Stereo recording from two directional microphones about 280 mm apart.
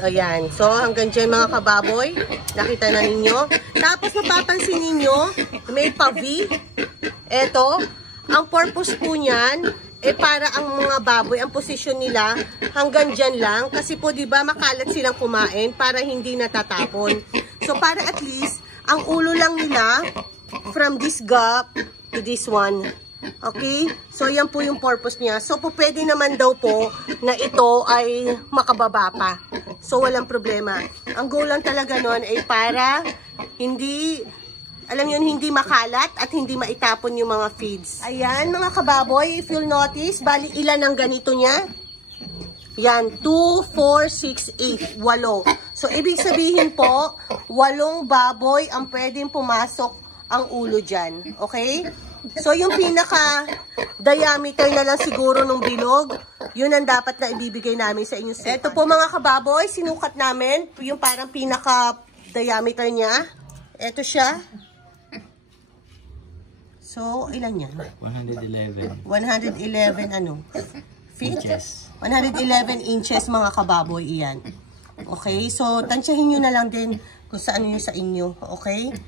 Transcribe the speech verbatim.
Ayan. So, hanggang dyan mga kababoy. Nakita na ninyo. Tapos, napapansin ninyo, may pavi. Eto, ang purpose po niyan, eh para ang mga baboy, ang posisyon nila hanggang dyan lang. Kasi po, di ba, makalat silang kumain para hindi natatapon. So, para at least, ang ulo lang nila, from this gap to this one. Okay? So, yan po yung purpose niya. So, po, pwede naman daw po na ito ay makababa pa. So, walang problema. Ang goal lang talaga nun ay para hindi, alam yun, hindi makalat at hindi maitapon yung mga feeds. Ayan, mga kababoy, if you'll notice, bali ilan ang ganito niya? Yan, two, four, six, eight, walo. So, ibig sabihin po, walong baboy ang pwedeng pumasok ang ulo dyan. Okay? So, yung pinaka-diameter na lang siguro ng bilog, yun ang dapat na ibibigay namin sa inyo. Ito po mga kababoy, sinukat namin, yung parang pinaka-diameter niya. Ito siya. So, ilan yan? one hundred eleven. one hundred eleven ano? Feet? Inches. one hundred eleven inches mga kababoy, iyan. Okay, so tansyahin nyo na lang din kung saan yun sa inyo. Okay?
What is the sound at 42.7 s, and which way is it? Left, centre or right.
Speech, centre.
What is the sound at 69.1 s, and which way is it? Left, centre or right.
A woman's voice, centre.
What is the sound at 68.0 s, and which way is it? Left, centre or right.
Speech, left.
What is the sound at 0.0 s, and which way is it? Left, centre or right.
Speech, centre.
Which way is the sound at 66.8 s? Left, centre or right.
Centre.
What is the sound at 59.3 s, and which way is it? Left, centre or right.
A woman's voice, centre.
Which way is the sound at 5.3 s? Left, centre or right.
Right.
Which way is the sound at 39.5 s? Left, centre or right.
Centre.